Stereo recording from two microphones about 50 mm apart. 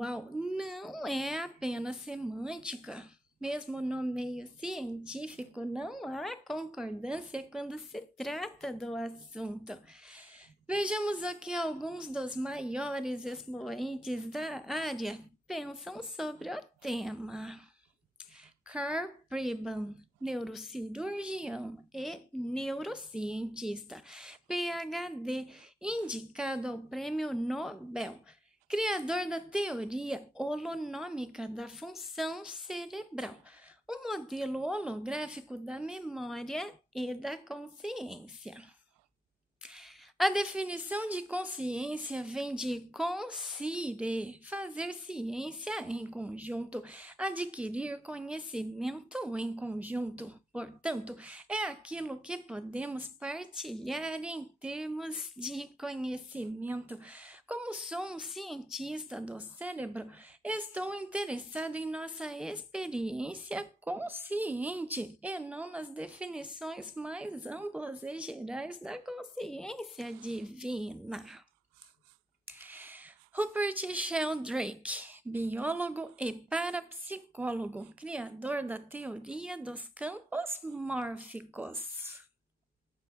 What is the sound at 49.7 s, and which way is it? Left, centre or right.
Speech, right.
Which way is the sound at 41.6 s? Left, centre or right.
Centre.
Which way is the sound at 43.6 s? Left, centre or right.
Centre.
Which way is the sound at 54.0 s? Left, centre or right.
Right.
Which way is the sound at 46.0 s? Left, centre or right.
Right.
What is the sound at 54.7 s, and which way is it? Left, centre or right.
Female singing, centre.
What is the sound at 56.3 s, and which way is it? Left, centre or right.
Speech, right.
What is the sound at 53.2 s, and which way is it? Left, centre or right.
Female singing, centre.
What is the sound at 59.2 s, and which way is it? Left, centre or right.
A woman's voice, right.